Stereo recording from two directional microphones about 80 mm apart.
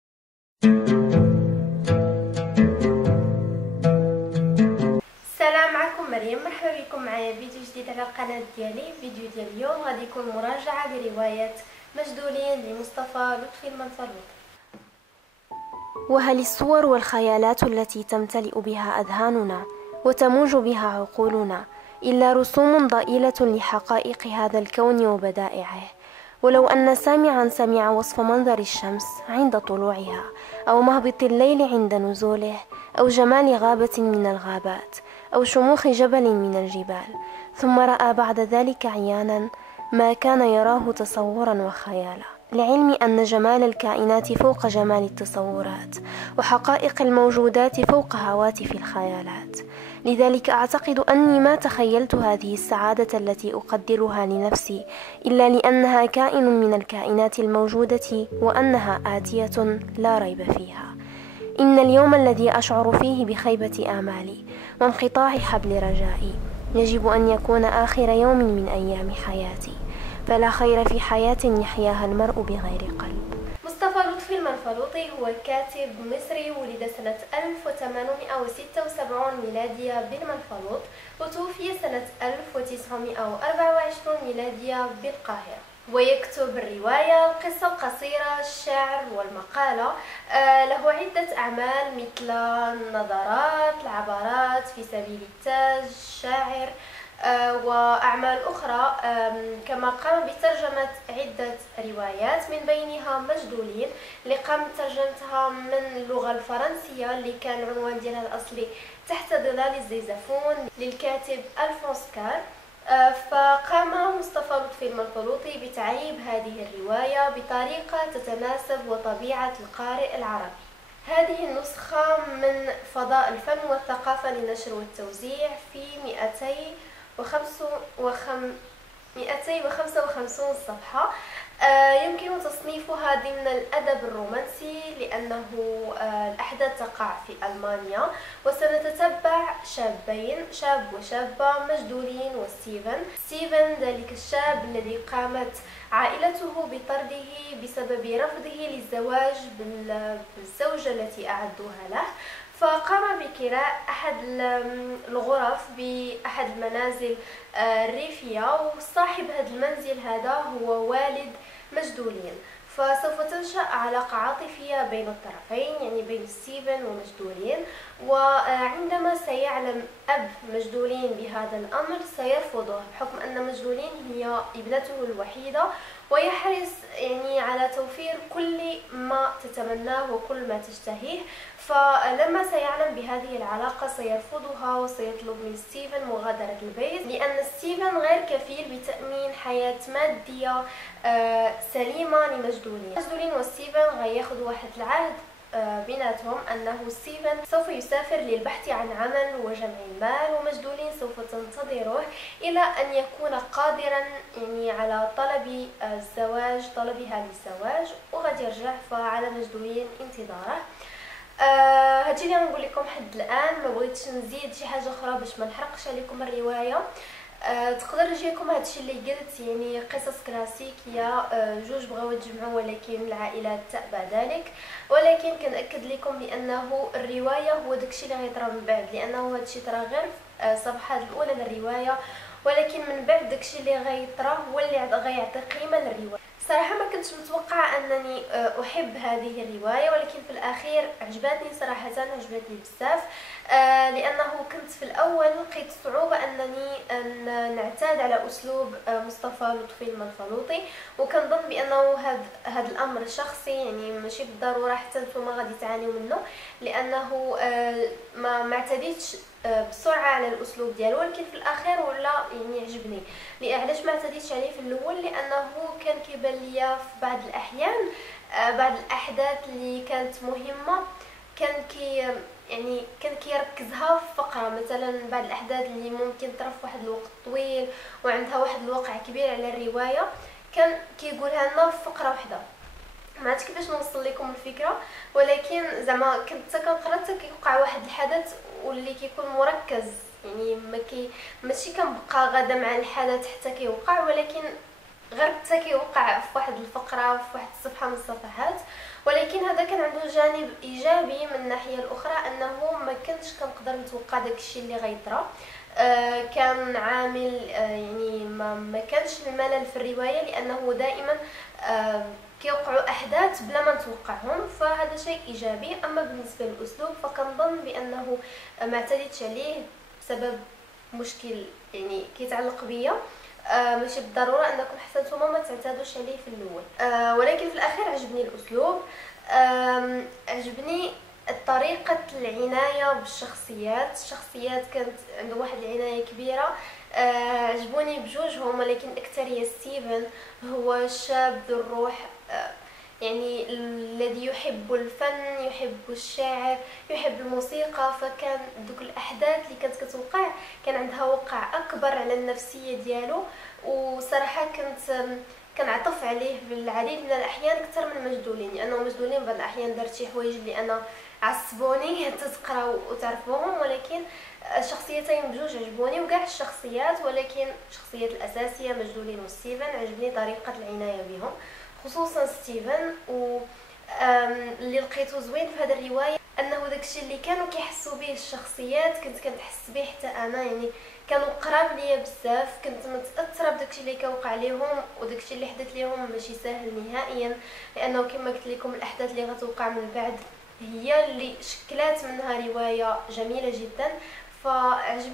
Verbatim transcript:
السلام عليكم، مريم، مرحبا بكم معايا فيديو جديد على القناه ديالي. فيديو ديال اليوم غادي يكون مراجعه لروايه مجدولين لمصطفى لطفي المنفلوطي. وهل الصور والخيالات التي تمتلئ بها أذهاننا وتموج بها عقولنا إلا رسوم ضئيلة لحقائق هذا الكون وبدائعه؟ ولو أن سامعا سمع وصف منظر الشمس عند طلوعها، أو مهبط الليل عند نزوله، أو جمال غابة من الغابات، أو شموخ جبل من الجبال، ثم رأى بعد ذلك عيانا ما كان يراه تصورا وخيالا، لعلم أن جمال الكائنات فوق جمال التصورات، وحقائق الموجودات فوق هواتف الخيالات. لذلك أعتقد أني ما تخيلت هذه السعادة التي أقدرها لنفسي إلا لأنها كائن من الكائنات الموجودة، وأنها آتية لا ريب فيها. إن اليوم الذي أشعر فيه بخيبة آمالي وانقطاع حبل رجائي يجب أن يكون آخر يوم من أيام حياتي، فلا خير في حياة يحياها المرء بغير قلب. مصطفى لطفي المنفلوطي هو كاتب مصري ولد سنة ألف وثمانمائة وستة وسبعين ميلادية بالمنفلوط، وتوفي سنة ألف وتسعمائة وأربعة وعشرين ميلادية بالقاهرة. ويكتب الرواية، القصة القصيرة، الشعر والمقالة. آه له عدة أعمال مثل النظرات، العبارات، في سبيل التاج، الشاعر، آه وأعمال أخرى. آه كما قام بترجمة عدة روايات من بينها مجدولين اللي قام بترجمتها من اللغة الفرنسية، اللي كان العنوان ديالها الأصلي تحت ظلال الزيزفون للكاتب ألفونس كار. فقام مصطفى لطفي المنفلوطي بتعريب هذه الرواية بطريقة تتناسب وطبيعة القارئ العربي. هذه النسخة من فضاء الفن والثقافة للنشر والتوزيع في مئتين وخمسة وخمسين صفحة. يمكن تصنيفها ضمن الأدب الرومانسي لأنه الأحداث تقع في ألمانيا، وسنتتبع شابين، شاب وشابة، مجدولين وستيفن. ستيفن ذلك الشاب الذي قامت عائلته بطرده بسبب رفضه للزواج بالزوجة التي أعدوها له، فقام بكراء أحد الغرف بأحد المنازل الريفية، وصاحب هذا المنزل هذا هو والد مجدولين. فسوف تنشأ علاقة عاطفية بين الطرفين، يعني بين ستيفن ومجدولين. وعندما سيعلم أب مجدولين بهذا الأمر سيرفضه، بحكم أن مجدولين هي ابنته الوحيدة، ويحرص يعني على توفير كل ما تتمناه وكل ما تشتهيه. فلما سيعلم بهذه العلاقة سيرفضها وسيطلب من ستيفن مغادرة البيت، لأن ستيفن غير كفيل بتأمين حياة مادية سليمة لمجدولين. مجدولين وستيفن غياخذوا واحد العهد بيناتهم أنه ستيفن سوف يسافر للبحث عن عمل وجمع المال، ومجدولين سوف تنتظره إلى أن يكون قادرا يعني على طلب الزواج، طلبها للزواج، وغادي يرجع، فعلى مجدولين انتظاره. آه هادشي اللي غنقول لكم حد الان. ما بغيتش نزيد شي حاجه اخرى باش ما نحرقش عليكم الروايه. آه تقدر يجيكم هادشي اللي قلت، يعني قصص كلاسيكيه آه جوج بغاو يتجمعوا ولكن العائلات تأبى ذلك، ولكن كنأكد لكم بانه الروايه هو داكشي اللي غيطرا من بعد، لانه هادشي طرا غير في الصفحات الاولى للروايه، ولكن من بعد داكشي اللي غيطرا هو اللي غيعطي قيمه للروايه. صراحه ما كنتش متوقعه انني احب هذه الروايه، ولكن في الاخير عجبتني صراحه، عجبتني بزاف، آه لانه كنت في الاول لقيت صعوبه انني أن نعتاد على اسلوب مصطفى لطفي المنفلوطي، وكنظن بانه هذا هذا الامر شخصي، يعني ماشي بالضروره حتى نتوما غادي تعانيو منه، لانه آه ما ما اعتديتش بسرعه على الاسلوب ديالو، ولكن في الاخير ولا يعني عجبني. علاش ما اعتديتش عليه في الاول؟ لانه كان كيبان ليا في بعض الاحيان آه بعض الاحداث اللي كانت مهمه كان كي يعني كان كيركزها في فقره، مثلا بعض الاحداث اللي ممكن طرف واحد الوقت طويل وعندها واحد الوقع كبير على الروايه كان كيقولها لنا في فقره واحده. ما عرفتش كيفاش نوصل لكم الفكره، ولكن زعما كنت كنقرا حتى كيوقع واحد الحدث واللي كيكون مركز، يعني ما كي ماشي كنبقى غادا مع الحدث حتى كيوقع، ولكن غير حتى كيوقع في واحد الفقره في واحد الصفحه من الصفحات. ولكن هذا كان عنده جانب ايجابي من الناحيه الاخرى، انه ما كنتش كنقدر نتوقع داكشي اللي غيطرا. آه كان عامل آه يعني ما, ما كانش الملل في الروايه، لانه دائما آه كيوقعوا احداث بلا ما نتوقعهم، فهذا شيء ايجابي. اما بالنسبه للاسلوب فكنظن بانه ما اعتديتش عليه بسبب مشكل يعني كيتعلق بيا، آه ماشي بالضروره انكم حتى نتوما ما تعتادوش عليه في الاول، آه ولكن في الاخير عجبني الاسلوب، آه عجبني طريقه العنايه بالشخصيات. الشخصيات كانت عنده واحد العنايه كبيره، آه عجبوني بجوجهم، ولكن اكثر هي ستيفن، هو شاب ذو الروح، آه يعني الذي يحب الفن، يحب الشعر، يحب الموسيقى، فكان دوك الاحداث اللي كانت كتوقع كان عندها وقع اكبر على النفسيه ديالو، وصراحه كنت كنعطف عليه بالعديد من الاحيان اكثر من مجدولين، لانه مجدولين بعض الاحيان درت شي حوايج اللي انا عصبوني حتى تقراو وتعرفوهم، ولكن الشخصيتين بجوج عجبوني وكاع الشخصيات، ولكن الشخصيات الاساسيه مجدولين وستيفن عجبني طريقه العنايه بهم، خصوصا ستيفن. و اللي لقيته زوين في هذه الروايه انه داكشي اللي كانوا كيحسوا به الشخصيات كنت كنحس به حتى انا، يعني كانوا قراب ليا بزاف، كنت متاثره بداكشي اللي كيوقع ليهم، وداكشي اللي حدث ليهم ماشي ساهل نهائيا، لانه كما قلت لكم الاحداث اللي غتوقع من بعد هي اللي شكلات منها روايه جميله جدا. فعجبني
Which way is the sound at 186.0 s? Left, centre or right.
Centre.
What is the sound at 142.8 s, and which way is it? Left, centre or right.
A woman's voice, centre.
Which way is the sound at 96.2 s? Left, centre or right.
Centre.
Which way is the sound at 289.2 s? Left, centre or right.
Centre.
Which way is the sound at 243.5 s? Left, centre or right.
Centre.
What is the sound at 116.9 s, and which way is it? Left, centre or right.
A woman's voice, centre.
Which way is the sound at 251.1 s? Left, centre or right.
Centre.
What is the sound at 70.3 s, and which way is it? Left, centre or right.
A woman's voice, right.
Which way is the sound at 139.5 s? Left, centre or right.
Centre.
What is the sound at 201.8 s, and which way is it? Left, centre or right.
Speech, centre.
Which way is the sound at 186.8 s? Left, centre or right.
Centre.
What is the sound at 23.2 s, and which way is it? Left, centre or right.
A woman's voice, right.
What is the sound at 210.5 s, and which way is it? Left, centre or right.
A woman's voice, centre.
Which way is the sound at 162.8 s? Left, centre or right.
Centre.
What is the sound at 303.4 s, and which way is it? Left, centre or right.
A woman's voice, centre.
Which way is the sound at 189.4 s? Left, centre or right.
Centre.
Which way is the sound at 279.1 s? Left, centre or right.
Centre.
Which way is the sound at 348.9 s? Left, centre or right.
Centre.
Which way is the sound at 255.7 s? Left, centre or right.
Centre.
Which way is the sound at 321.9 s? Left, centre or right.
Centre.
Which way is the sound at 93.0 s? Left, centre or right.
Centre.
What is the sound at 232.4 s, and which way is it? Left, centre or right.
A woman's voice, centre.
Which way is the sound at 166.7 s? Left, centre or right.
Centre.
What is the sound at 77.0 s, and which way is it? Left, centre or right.
A woman's voice, centre.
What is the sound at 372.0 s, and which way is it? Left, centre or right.
A woman's voice, centre.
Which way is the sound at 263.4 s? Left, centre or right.
Centre.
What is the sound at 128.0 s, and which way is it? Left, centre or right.
A woman's voice, centre.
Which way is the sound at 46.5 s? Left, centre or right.
Right.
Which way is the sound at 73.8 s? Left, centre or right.
Centre.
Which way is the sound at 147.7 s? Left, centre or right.
Centre.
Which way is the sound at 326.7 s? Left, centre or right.
Centre.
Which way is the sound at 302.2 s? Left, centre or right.
Centre.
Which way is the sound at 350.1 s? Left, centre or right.
Centre.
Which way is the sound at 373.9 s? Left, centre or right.
Centre.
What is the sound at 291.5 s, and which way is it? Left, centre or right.
Speech, centre.